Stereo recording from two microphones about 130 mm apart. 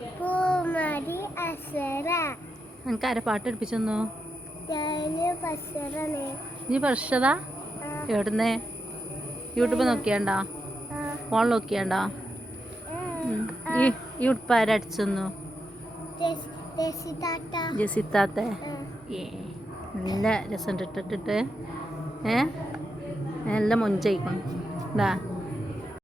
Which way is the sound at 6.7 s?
10° right (ahead or behind).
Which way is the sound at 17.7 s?
10° left (ahead or behind).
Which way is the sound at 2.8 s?
Centre (ahead or behind).